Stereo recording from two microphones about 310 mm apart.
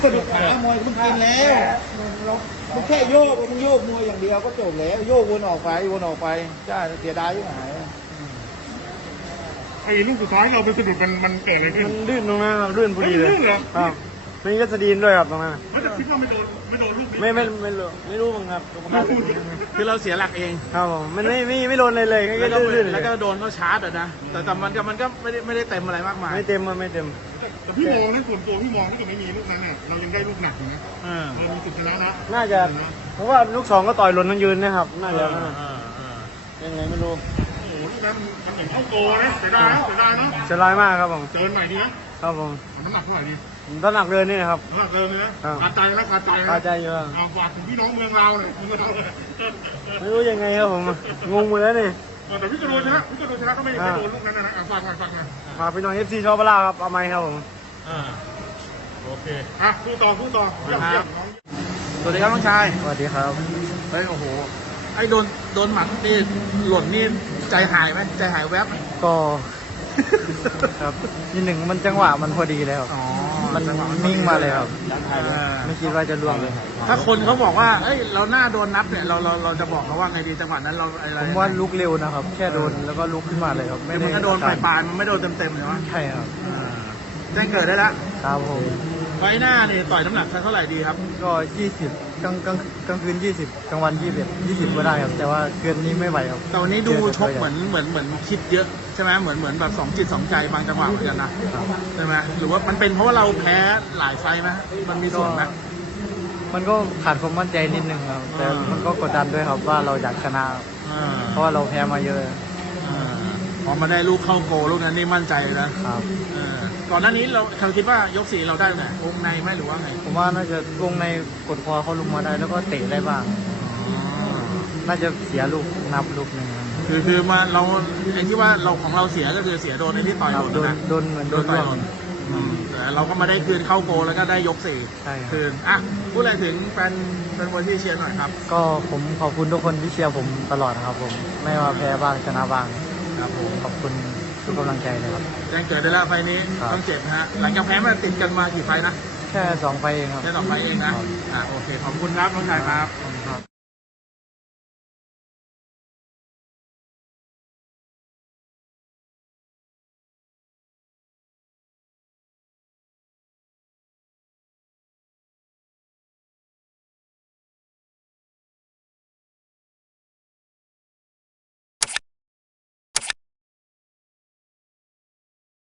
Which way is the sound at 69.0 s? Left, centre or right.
Centre.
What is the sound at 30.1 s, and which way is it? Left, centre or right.
Speech, right.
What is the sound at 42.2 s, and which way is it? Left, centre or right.
Speech, centre.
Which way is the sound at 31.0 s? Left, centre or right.
Centre.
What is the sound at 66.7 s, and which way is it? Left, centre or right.
A man's voice, centre.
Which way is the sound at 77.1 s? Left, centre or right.
Centre.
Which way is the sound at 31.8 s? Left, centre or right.
Right.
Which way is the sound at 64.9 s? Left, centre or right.
Centre.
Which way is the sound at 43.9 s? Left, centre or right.
Centre.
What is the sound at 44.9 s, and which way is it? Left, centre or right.
Speech, right.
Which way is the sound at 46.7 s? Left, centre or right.
Centre.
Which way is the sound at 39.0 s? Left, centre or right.
Right.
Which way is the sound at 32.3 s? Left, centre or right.
Centre.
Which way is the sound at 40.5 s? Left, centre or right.
Centre.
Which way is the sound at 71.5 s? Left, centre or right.
Centre.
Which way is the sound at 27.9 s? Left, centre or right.
Right.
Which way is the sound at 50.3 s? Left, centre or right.
Centre.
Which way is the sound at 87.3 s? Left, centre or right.
Centre.